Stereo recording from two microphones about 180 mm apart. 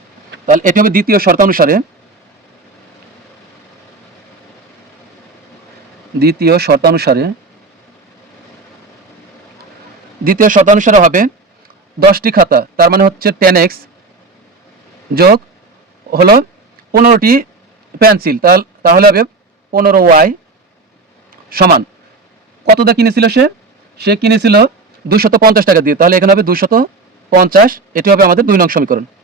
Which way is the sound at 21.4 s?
55° right (ahead or behind).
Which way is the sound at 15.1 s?
55° right (ahead or behind).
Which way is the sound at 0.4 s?
45° right (ahead or behind).